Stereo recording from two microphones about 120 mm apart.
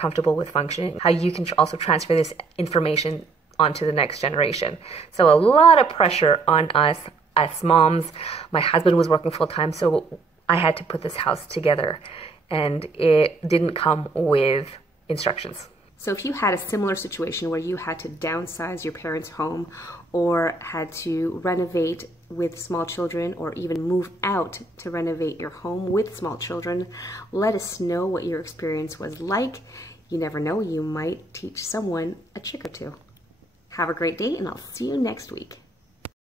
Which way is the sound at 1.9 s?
45° left (ahead or behind).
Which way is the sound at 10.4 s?
50° left (ahead or behind).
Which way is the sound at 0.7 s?
55° left (ahead or behind).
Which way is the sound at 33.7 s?
30° left (ahead or behind).